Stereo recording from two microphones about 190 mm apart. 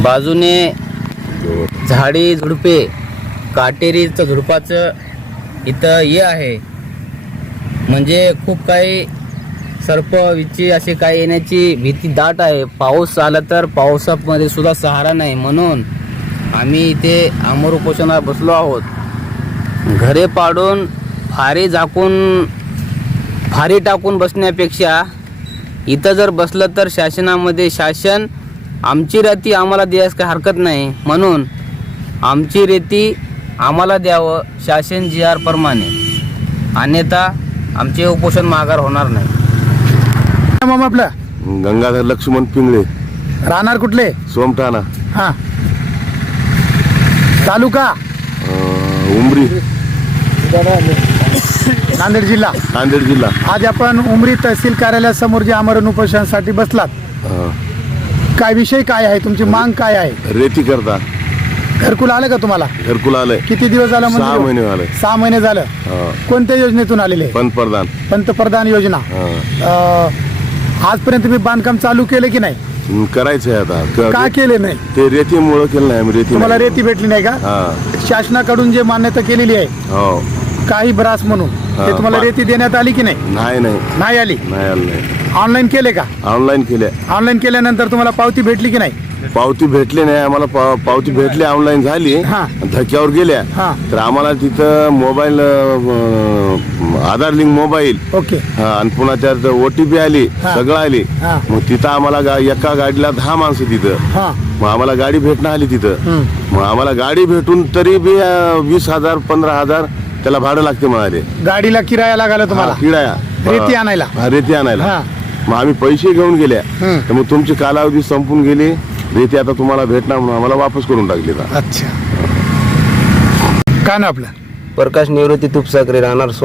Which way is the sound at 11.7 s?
5° right (ahead or behind).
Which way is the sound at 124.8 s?
Centre (ahead or behind).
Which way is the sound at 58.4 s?
20° right (ahead or behind).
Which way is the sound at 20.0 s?
Centre (ahead or behind).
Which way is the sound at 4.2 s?
40° right (ahead or behind).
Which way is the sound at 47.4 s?
10° right (ahead or behind).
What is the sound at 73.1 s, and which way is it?
A man's voice, centre (ahead or behind).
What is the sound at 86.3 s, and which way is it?
Speech, centre (ahead or behind).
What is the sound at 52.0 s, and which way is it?
Speech, 15° right (ahead or behind).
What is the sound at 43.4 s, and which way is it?
Speech, 10° right (ahead or behind).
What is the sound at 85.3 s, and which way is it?
Speech, 10° right (ahead or behind).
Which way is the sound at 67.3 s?
5° left (ahead or behind).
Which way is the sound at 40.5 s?
10° right (ahead or behind).